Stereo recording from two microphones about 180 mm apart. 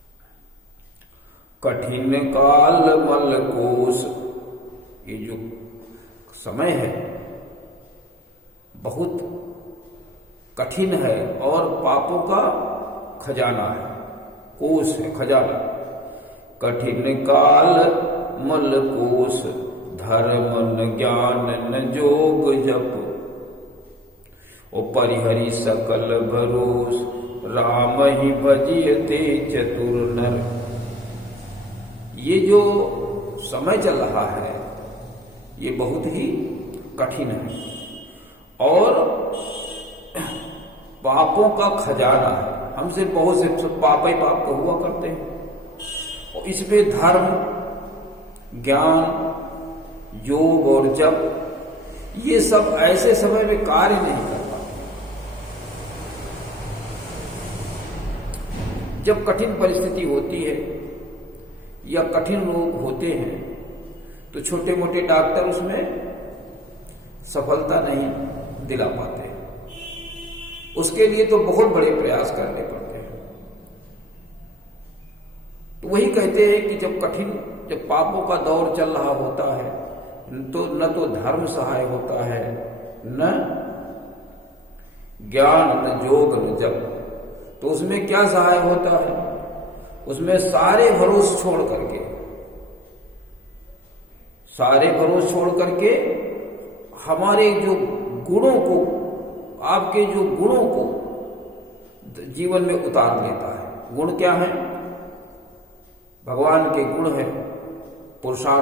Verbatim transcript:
कठिन काल मल कोस, ये जो समय है बहुत कठिन है और पापों का खजाना है, कोस है खजाना। कठिन काल मल कोस, धर्म न ज्ञान न जोग जप, ओ परिहरि सकल भरोस, राम ही भजियते चतुर नर। ये जो समय चल रहा है ये बहुत ही कठिन है और पापों का खजाना है। हमसे बहुत से पाप ही पाप को हुआ करते हैं और इसमें धर्म, ज्ञान, योग और जप ये सब ऐसे समय में कार्य नहीं कर पाते। जब कठिन परिस्थिति होती है या कठिन रोग होते हैं तो छोटे मोटे डॉक्टर उसमें सफलता नहीं दिला पाते, उसके लिए तो बहुत बड़े प्रयास करने पड़ते हैं। तो वही कहते हैं कि जब कठिन जब पापों का दौर चल रहा होता है तो न तो धर्म सहाय होता है, न ज्ञान, न योग, न जप। तो उसमें क्या सहाय होता है? उसमें सारे भरोसे छोड़ करके सारे भरोसे छोड़ करके हमारे जो गुणों को, आपके जो गुणों को जीवन में उतार लेता है। गुण क्या है? भगवान के गुण है, पुरुषार्थ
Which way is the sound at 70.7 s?
15° right (ahead or behind).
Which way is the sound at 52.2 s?
15° right (ahead or behind).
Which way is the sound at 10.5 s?
15° right (ahead or behind).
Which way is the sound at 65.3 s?
15° right (ahead or behind).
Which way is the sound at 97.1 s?
10° right (ahead or behind).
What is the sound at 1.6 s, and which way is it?
A man's voice, 10° right (ahead or behind).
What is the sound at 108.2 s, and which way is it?
A man's voice, 15° right (ahead or behind).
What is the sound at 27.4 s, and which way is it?
Mantra, 10° right (ahead or behind).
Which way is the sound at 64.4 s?
15° right (ahead or behind).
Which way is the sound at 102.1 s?
10° right (ahead or behind).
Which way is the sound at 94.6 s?
10° right (ahead or behind).